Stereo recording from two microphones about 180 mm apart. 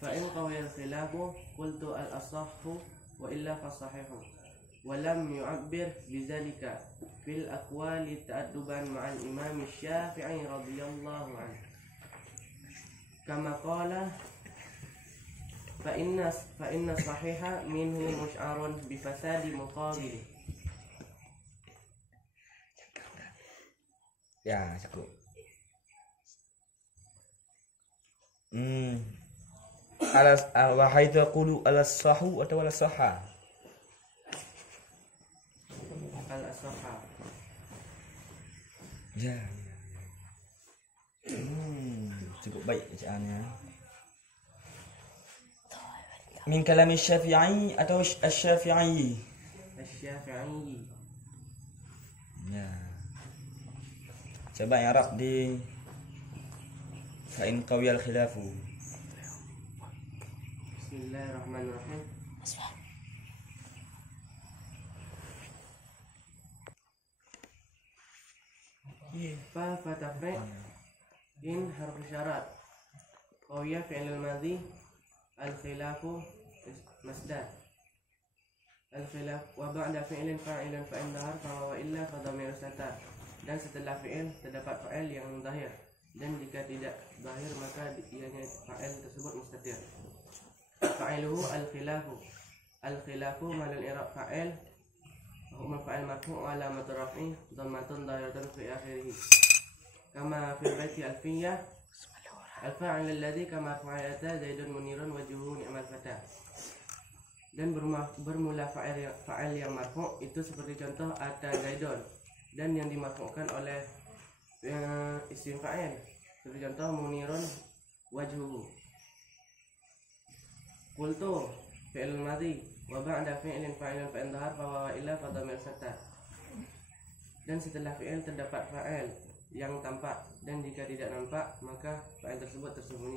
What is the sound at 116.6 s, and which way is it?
A man's voice, 5° right (ahead or behind).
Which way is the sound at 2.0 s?
5° right (ahead or behind).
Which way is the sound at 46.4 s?
55° left (ahead or behind).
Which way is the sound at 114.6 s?
5° right (ahead or behind).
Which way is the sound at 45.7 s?
25° left (ahead or behind).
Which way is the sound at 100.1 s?
10° right (ahead or behind).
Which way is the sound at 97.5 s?
5° right (ahead or behind).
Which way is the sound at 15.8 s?
10° right (ahead or behind).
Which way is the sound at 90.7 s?
20° right (ahead or behind).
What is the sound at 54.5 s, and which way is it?
Speech, 55° left (ahead or behind).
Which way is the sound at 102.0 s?
Centre (ahead or behind).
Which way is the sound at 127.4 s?
10° right (ahead or behind).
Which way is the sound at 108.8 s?
10° right (ahead or behind).